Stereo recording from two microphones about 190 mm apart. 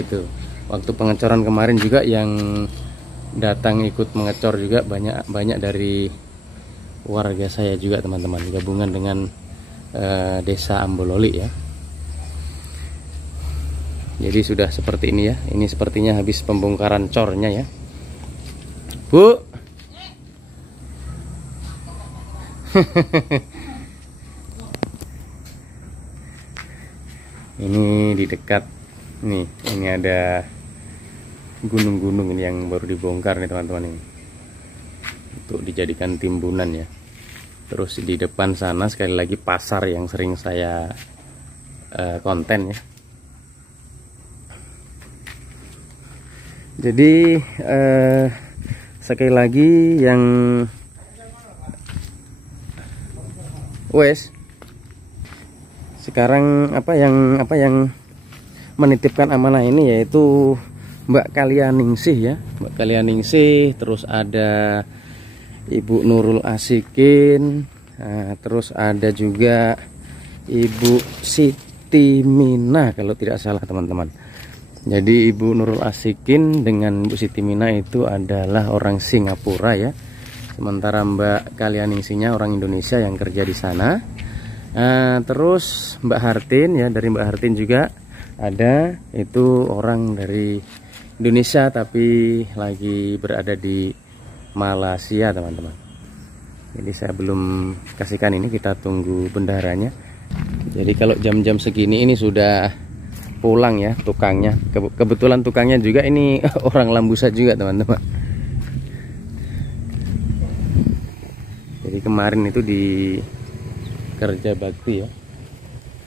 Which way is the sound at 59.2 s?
20° right (ahead or behind).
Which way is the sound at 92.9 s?
20° right (ahead or behind).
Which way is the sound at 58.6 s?
15° right (ahead or behind).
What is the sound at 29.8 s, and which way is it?
Speech, 15° right (ahead or behind).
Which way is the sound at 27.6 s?
15° right (ahead or behind).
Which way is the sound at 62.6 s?
35° right (ahead or behind).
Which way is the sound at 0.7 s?
20° right (ahead or behind).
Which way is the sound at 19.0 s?
15° right (ahead or behind).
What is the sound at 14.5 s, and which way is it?
Speech, 15° right (ahead or behind).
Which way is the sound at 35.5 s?
25° right (ahead or behind).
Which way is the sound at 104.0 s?
Centre (ahead or behind).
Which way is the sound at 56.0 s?
20° right (ahead or behind).